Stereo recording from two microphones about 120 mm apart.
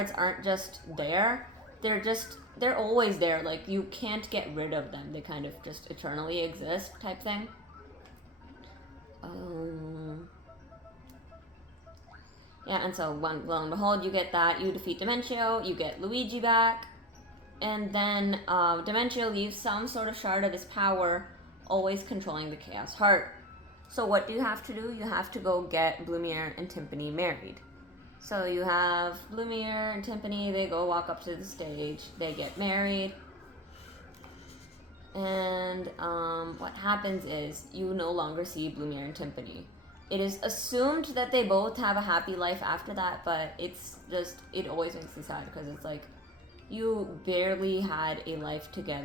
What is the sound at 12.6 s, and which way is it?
Speech, 40° right (ahead or behind).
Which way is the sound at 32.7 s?
35° right (ahead or behind).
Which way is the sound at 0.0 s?
40° right (ahead or behind).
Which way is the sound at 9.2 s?
45° right (ahead or behind).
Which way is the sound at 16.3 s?
40° right (ahead or behind).